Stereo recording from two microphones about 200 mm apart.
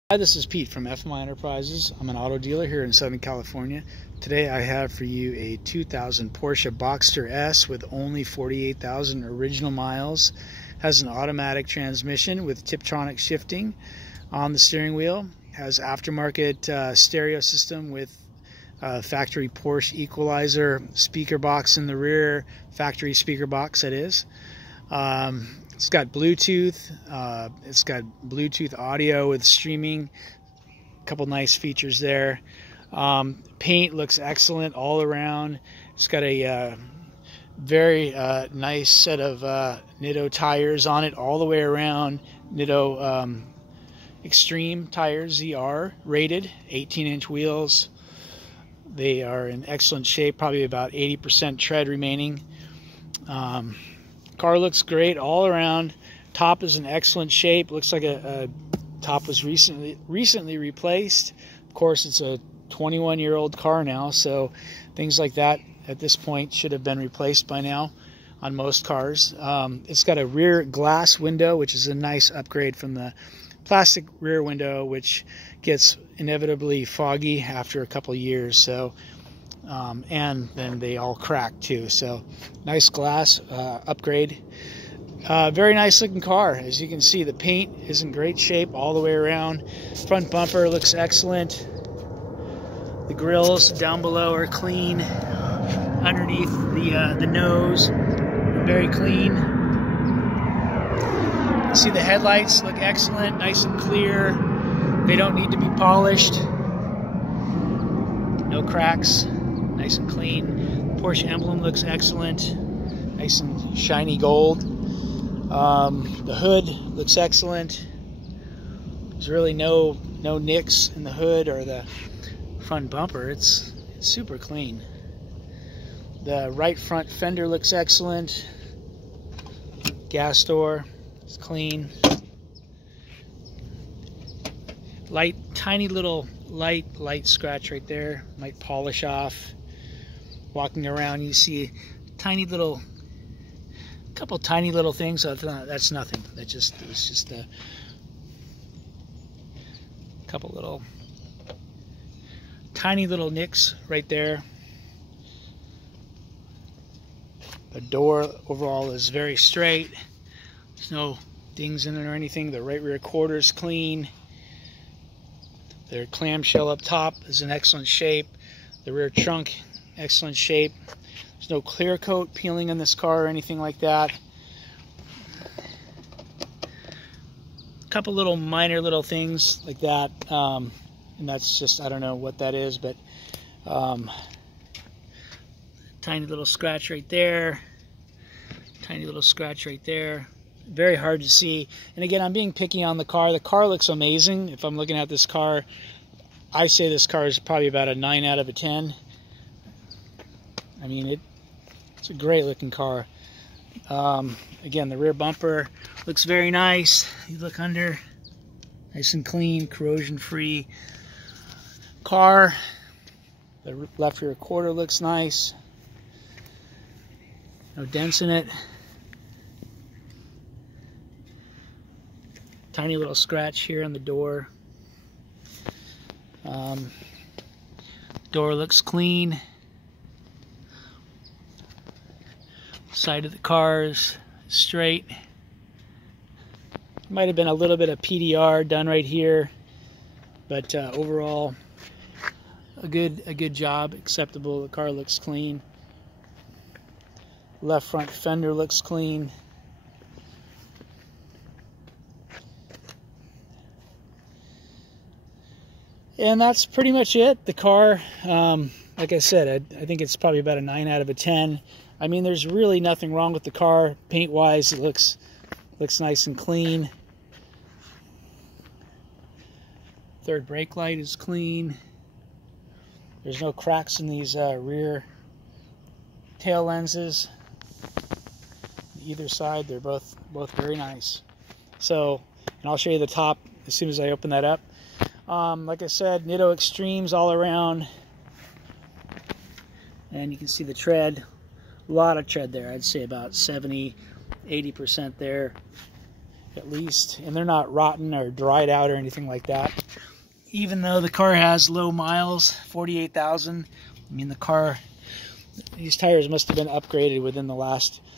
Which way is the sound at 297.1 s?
25° right (ahead or behind).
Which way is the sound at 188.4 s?
10° right (ahead or behind).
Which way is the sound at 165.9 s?
20° right (ahead or behind).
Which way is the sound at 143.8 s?
15° right (ahead or behind).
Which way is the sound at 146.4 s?
20° right (ahead or behind).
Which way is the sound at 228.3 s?
5° right (ahead or behind).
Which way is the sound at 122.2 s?
15° right (ahead or behind).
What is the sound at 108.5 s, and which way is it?
Speech, 5° right (ahead or behind).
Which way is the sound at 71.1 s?
20° right (ahead or behind).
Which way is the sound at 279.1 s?
20° right (ahead or behind).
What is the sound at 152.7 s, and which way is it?
Speech, 15° right (ahead or behind).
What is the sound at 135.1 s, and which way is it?
Speech, 10° right (ahead or behind).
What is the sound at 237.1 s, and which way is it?
Speech, 20° right (ahead or behind).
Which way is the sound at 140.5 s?
20° right (ahead or behind).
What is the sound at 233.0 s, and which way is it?
Speech, 10° right (ahead or behind).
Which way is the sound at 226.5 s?
20° right (ahead or behind).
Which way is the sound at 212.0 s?
25° right (ahead or behind).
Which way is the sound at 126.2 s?
20° right (ahead or behind).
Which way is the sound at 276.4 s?
20° right (ahead or behind).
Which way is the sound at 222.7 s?
30° right (ahead or behind).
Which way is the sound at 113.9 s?
20° right (ahead or behind).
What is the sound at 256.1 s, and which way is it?
Speech, 20° right (ahead or behind).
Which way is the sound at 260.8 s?
45° right (ahead or behind).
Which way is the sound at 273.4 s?
30° right (ahead or behind).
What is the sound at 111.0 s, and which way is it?
Speech, 10° right (ahead or behind).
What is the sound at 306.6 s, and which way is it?
Speech, 25° right (ahead or behind).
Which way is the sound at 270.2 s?
20° right (ahead or behind).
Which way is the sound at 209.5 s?
10° right (ahead or behind).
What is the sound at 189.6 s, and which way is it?
Speech, 10° right (ahead or behind).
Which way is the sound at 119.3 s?
20° right (ahead or behind).